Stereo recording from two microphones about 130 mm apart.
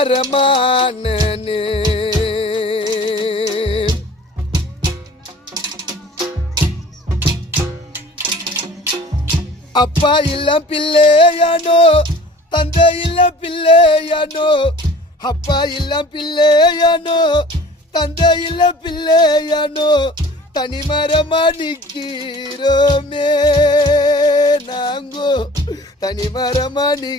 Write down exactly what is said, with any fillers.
रमानने அப்பா இல்ல பிள்ளையானோ தந்தை இல்ல பிள்ளையானோ அப்பா இல்ல பிள்ளையானோ தந்தை இல்ல பிள்ளையானோ தனிமரமா நிக்கிறோமே நாங்கோ தனிமரமா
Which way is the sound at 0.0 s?
45° left (ahead or behind).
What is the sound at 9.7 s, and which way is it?
Music, 35° left (ahead or behind).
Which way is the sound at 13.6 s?
40° left (ahead or behind).